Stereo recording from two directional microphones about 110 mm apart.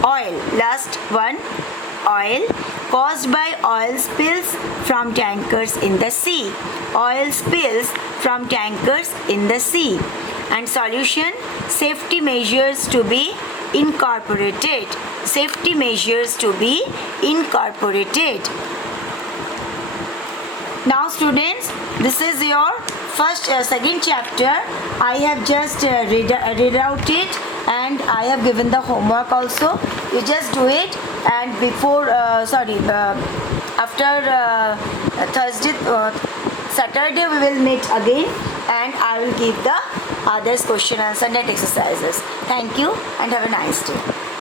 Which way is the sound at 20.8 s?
50° left (ahead or behind).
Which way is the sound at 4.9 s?
55° left (ahead or behind).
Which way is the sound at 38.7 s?
55° left (ahead or behind).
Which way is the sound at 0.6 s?
45° left (ahead or behind).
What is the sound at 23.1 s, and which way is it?
A woman's voice, 50° left (ahead or behind).